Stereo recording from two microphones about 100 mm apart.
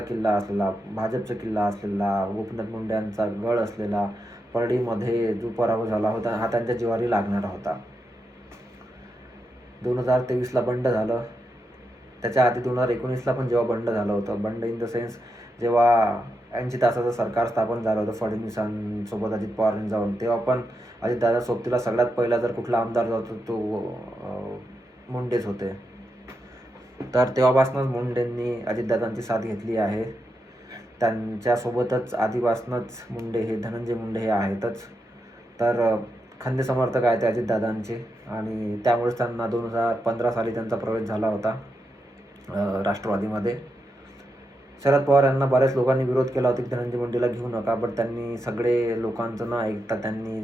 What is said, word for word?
किल्ला असलेला, भाजपचा किल्ला असलेला, गोपीनाथ मुंडेंचा गड असलेला परळीमध्ये जो पराभव झाला होता हा त्यांच्या जिवारी लागणारा होता. दोन हजार तेवीसला बंड झालं, त्याच्या आधी दोन हजार एकोणीसला पण जेव्हा बंड झालं होतं, बंड इन द सेन्स जेव्हा ऐंशी तासाचं सरकार स्थापन झालं होतं फडणवीसांसोबत अजित पवारांनी जाऊन, तेव्हा पण अजितदादा सोबतीला सगळ्यात पहिला जर कुठला आमदार जातो तो मुंडेच होते. तर तेव्हापासूनच मुंडेंनी अजितदादांची साथ घेतली आहे. त्यांच्यासोबतच आधीपासूनच मुंडे हे धनंजय मुंडे हे आहेतच. तर खंदे समर्थक आहेत ते अजितदादांचे आणि त्यामुळेच त्यांना दोन हजार पंधरा साली त्यांचा प्रवेश झाला होता राष्ट्रवादीमध्ये. शरद पवार यांना बऱ्याच लोकांनी विरोध केला होता की धनंजय मुंडेला घेऊ नका, बट त्यांनी सगळे लोकांचं न ऐकता त्यांनी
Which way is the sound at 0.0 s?
25° right (ahead or behind).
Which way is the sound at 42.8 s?
30° right (ahead or behind).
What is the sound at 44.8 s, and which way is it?
Speech, 30° right (ahead or behind).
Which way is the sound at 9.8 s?
25° right (ahead or behind).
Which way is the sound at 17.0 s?
30° right (ahead or behind).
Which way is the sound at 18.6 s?
25° right (ahead or behind).